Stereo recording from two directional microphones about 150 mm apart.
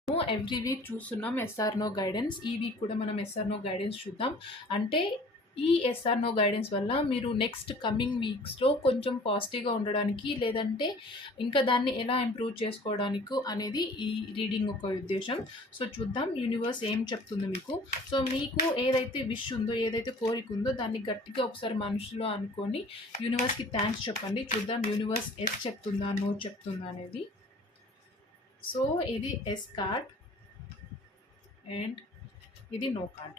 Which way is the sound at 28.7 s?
30° left (ahead or behind).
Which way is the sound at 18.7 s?
35° left (ahead or behind).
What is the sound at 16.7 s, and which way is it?
Speech, 30° left (ahead or behind).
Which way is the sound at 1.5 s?
25° left (ahead or behind).